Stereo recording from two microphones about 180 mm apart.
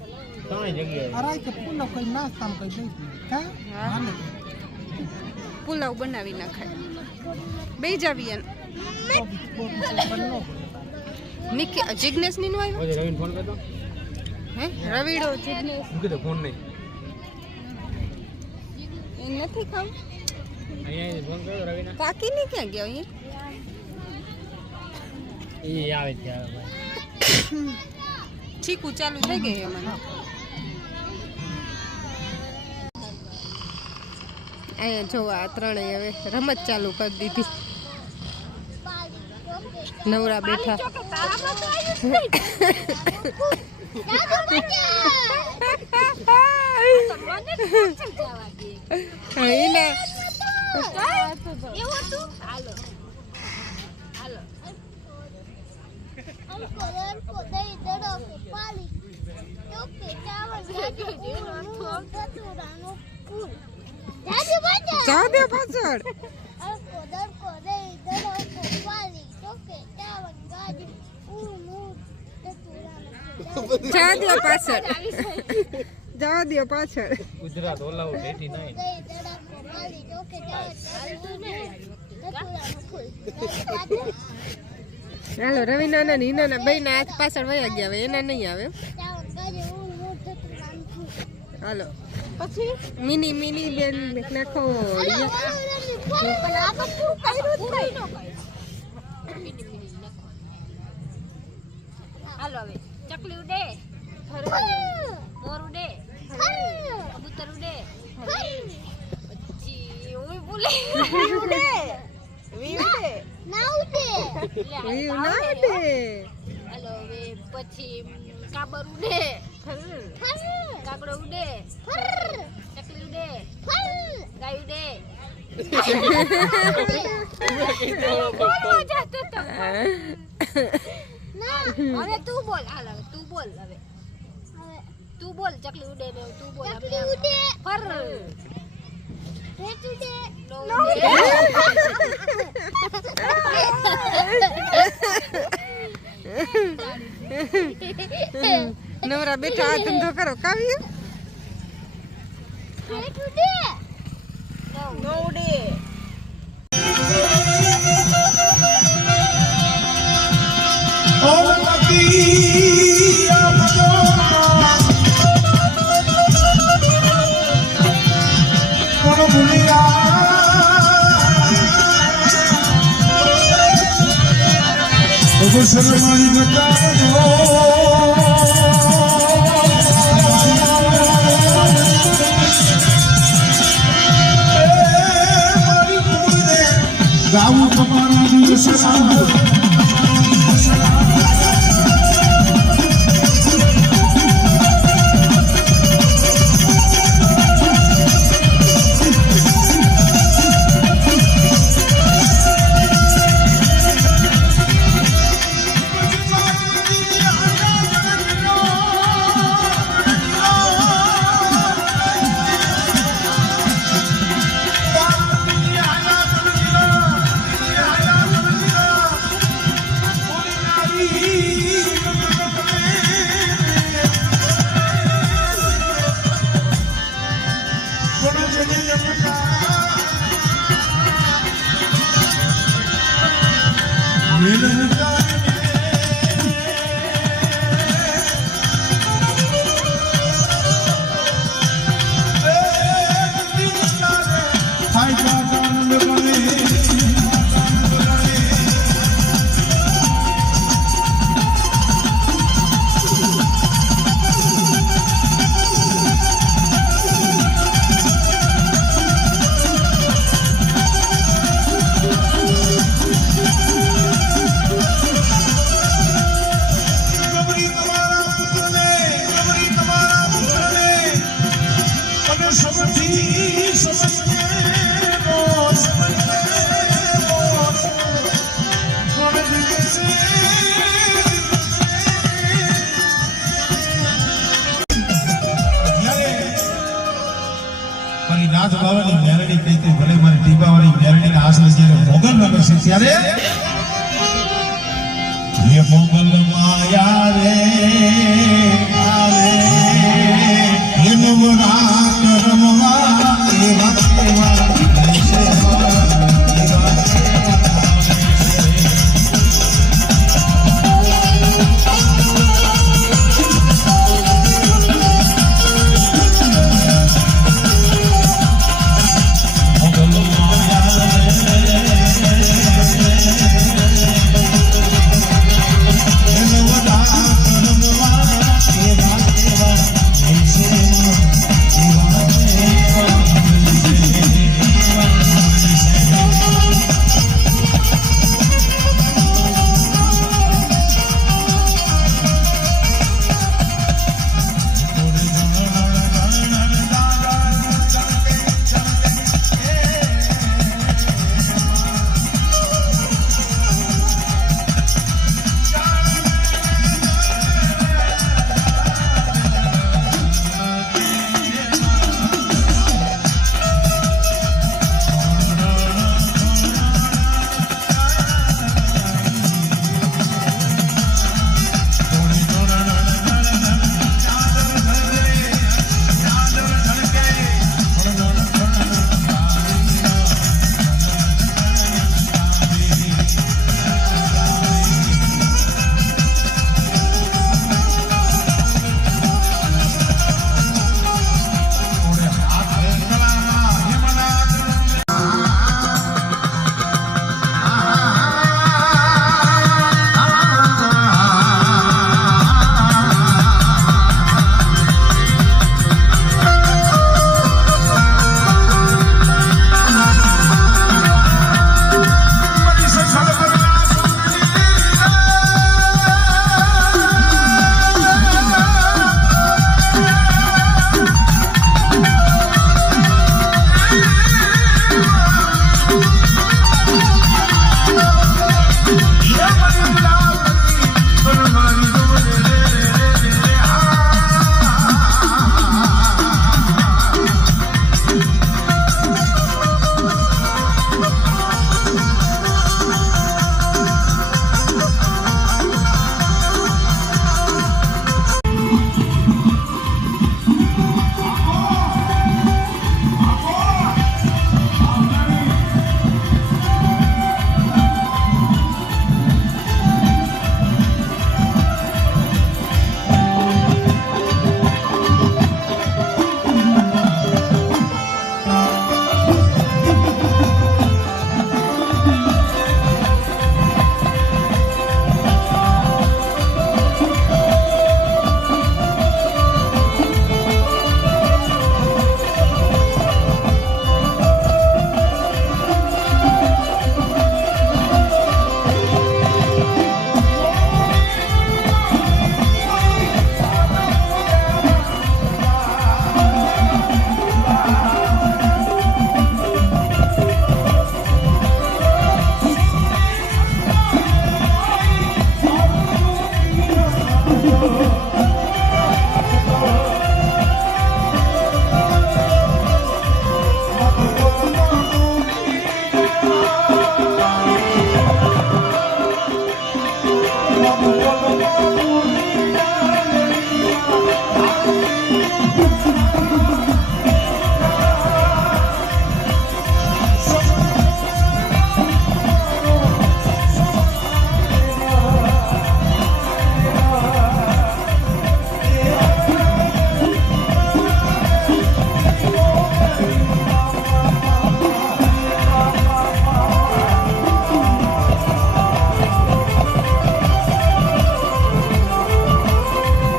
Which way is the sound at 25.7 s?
55° right (ahead or behind).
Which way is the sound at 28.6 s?
Centre (ahead or behind).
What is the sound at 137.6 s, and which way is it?
Speech, 5° right (ahead or behind).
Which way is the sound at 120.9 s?
10° left (ahead or behind).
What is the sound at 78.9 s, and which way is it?
Child singing, 55° left (ahead or behind).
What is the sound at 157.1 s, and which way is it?
Music, 10° left (ahead or behind).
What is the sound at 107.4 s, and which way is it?
Speech, 5° left (ahead or behind).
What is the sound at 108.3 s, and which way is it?
A child's voice, 35° left (ahead or behind).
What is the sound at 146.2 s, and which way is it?
Speech, centre (ahead or behind).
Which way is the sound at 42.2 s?
55° left (ahead or behind).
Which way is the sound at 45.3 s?
50° left (ahead or behind).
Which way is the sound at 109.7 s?
5° left (ahead or behind).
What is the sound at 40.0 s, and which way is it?
Speech, 55° left (ahead or behind).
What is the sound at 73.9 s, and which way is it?
Speech, 70° left (ahead or behind).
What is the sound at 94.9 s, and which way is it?
A child's voice, 25° left (ahead or behind).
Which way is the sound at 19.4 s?
25° left (ahead or behind).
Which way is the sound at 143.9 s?
20° left (ahead or behind).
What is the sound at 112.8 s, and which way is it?
A child's voice, 20° left (ahead or behind).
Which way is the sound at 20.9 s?
70° right (ahead or behind).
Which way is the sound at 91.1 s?
70° left (ahead or behind).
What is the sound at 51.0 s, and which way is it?
Speech, centre (ahead or behind).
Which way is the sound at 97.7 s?
Centre (ahead or behind).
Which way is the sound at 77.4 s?
20° left (ahead or behind).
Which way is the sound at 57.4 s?
10° left (ahead or behind).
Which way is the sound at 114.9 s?
75° left (ahead or behind).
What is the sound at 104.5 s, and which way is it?
A child's voice, 20° left (ahead or behind).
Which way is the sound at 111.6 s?
5° right (ahead or behind).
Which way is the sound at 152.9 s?
5° left (ahead or behind).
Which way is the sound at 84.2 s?
55° left (ahead or behind).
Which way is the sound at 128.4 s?
Centre (ahead or behind).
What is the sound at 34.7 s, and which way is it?
Speech, 50° left (ahead or behind).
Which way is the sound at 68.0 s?
50° left (ahead or behind).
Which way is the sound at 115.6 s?
75° left (ahead or behind).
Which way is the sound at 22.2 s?
5° left (ahead or behind).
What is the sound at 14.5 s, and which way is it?
Speech, 5° right (ahead or behind).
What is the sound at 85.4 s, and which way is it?
Speech, 70° left (ahead or behind).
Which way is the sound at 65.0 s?
70° left (ahead or behind).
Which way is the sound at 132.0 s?
5° right (ahead or behind).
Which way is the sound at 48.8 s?
50° left (ahead or behind).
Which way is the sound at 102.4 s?
Centre (ahead or behind).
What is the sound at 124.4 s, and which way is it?
Speech, 5° left (ahead or behind).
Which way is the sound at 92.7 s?
60° left (ahead or behind).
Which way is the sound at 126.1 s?
65° left (ahead or behind).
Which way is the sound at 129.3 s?
65° left (ahead or behind).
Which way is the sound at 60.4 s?
10° left (ahead or behind).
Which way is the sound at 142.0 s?
70° left (ahead or behind).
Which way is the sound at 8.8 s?
40° left (ahead or behind).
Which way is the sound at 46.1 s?
50° left (ahead or behind).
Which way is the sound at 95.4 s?
20° left (ahead or behind).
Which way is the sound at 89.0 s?
25° left (ahead or behind).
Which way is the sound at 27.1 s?
Centre (ahead or behind).